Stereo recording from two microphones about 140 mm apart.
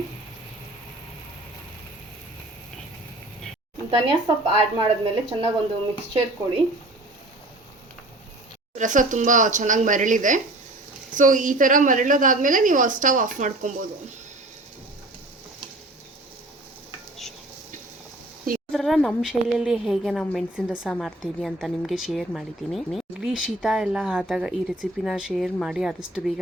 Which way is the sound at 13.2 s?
60° right (ahead or behind).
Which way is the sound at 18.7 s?
5° left (ahead or behind).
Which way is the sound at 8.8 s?
65° right (ahead or behind).